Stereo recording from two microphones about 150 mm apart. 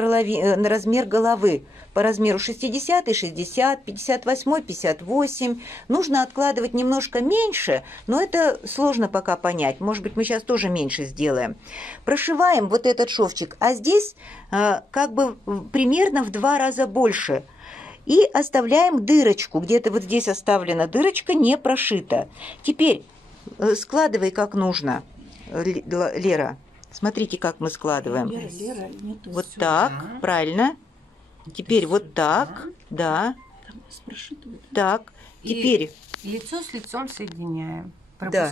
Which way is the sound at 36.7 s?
15° right (ahead or behind).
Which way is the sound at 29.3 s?
5° left (ahead or behind).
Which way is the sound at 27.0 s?
10° left (ahead or behind).